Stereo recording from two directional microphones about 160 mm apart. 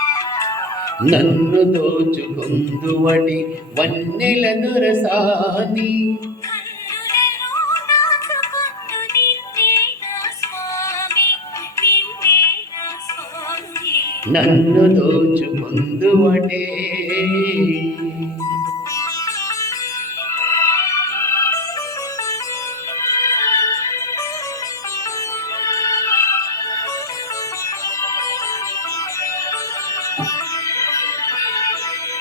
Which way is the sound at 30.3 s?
20° left (ahead or behind).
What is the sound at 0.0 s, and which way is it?
Music, 20° left (ahead or behind).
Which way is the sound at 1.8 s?
10° right (ahead or behind).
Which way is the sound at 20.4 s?
20° left (ahead or behind).